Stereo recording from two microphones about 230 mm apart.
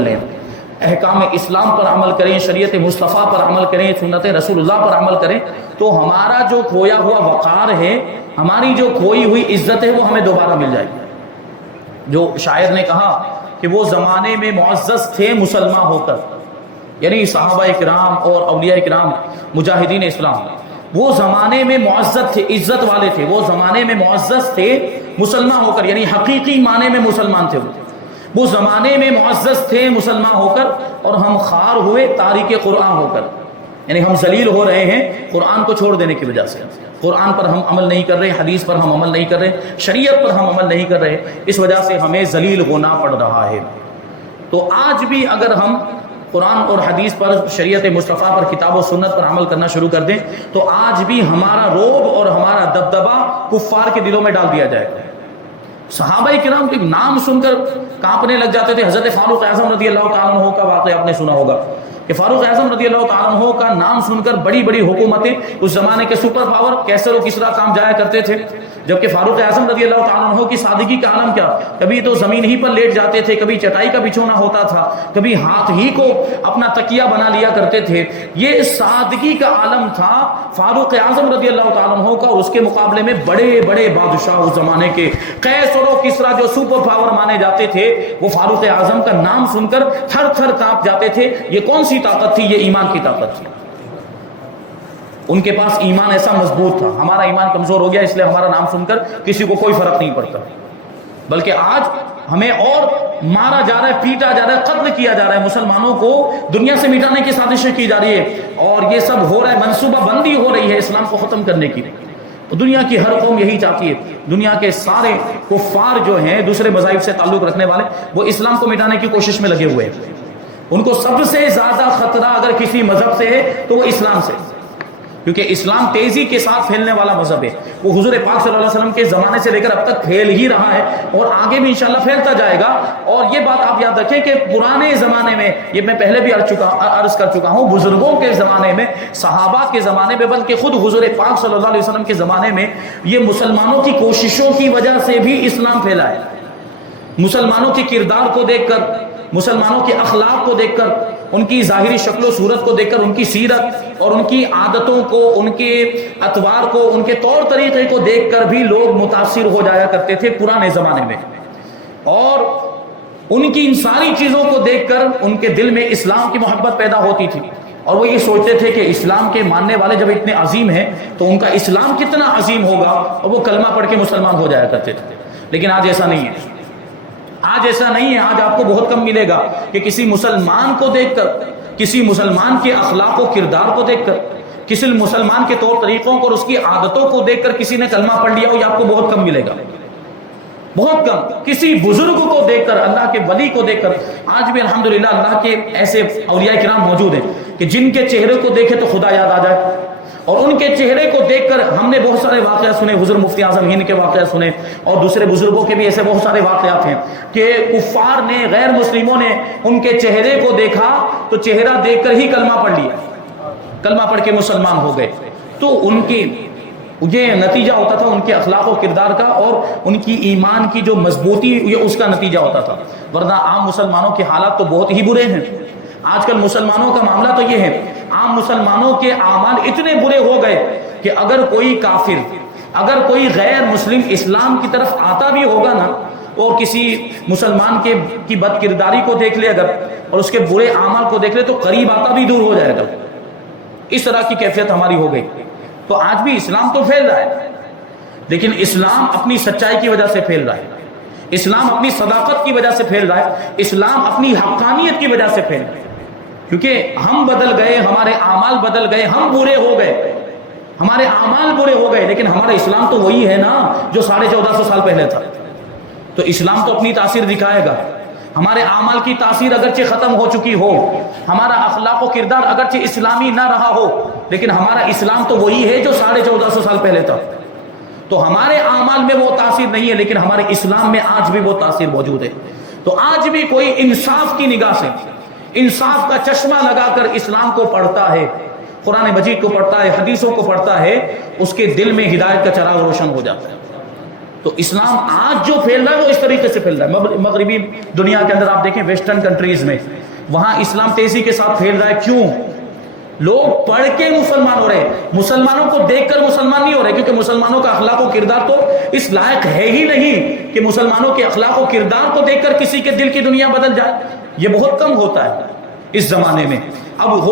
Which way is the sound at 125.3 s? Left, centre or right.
Right.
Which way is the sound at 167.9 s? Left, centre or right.
Right.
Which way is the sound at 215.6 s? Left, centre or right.
Right.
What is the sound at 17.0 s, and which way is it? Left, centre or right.
A man's voice, right.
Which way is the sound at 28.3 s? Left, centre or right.
Right.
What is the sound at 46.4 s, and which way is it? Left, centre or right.
A man's voice, right.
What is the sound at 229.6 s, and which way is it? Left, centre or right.
A man's voice, right.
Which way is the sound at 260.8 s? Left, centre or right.
Right.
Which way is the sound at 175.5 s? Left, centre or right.
Right.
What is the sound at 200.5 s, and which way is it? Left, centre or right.
A man's voice, right.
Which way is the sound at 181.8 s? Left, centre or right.
Right.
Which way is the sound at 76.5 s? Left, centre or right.
Right.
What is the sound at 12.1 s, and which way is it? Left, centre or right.
A man's voice, right.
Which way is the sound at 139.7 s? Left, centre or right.
Right.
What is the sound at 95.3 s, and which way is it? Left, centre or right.
A man's voice, right.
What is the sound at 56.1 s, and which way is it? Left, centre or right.
A man's voice, right.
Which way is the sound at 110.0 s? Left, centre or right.
Right.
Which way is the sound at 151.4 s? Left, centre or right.
Right.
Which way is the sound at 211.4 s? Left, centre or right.
Right.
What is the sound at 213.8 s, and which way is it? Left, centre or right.
A man's voice, right.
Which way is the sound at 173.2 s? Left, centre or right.
Right.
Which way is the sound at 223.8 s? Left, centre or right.
Right.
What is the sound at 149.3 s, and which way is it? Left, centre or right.
A man's voice, right.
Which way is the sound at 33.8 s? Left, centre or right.
Right.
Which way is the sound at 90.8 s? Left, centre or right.
Right.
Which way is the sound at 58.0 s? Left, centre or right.
Right.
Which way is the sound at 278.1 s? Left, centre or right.
Right.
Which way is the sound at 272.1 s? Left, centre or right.
Right.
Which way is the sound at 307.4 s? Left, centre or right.
Right.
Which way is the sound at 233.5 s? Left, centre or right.
Right.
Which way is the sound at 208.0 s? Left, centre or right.
Right.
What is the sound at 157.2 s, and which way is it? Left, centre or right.
A man's voice, right.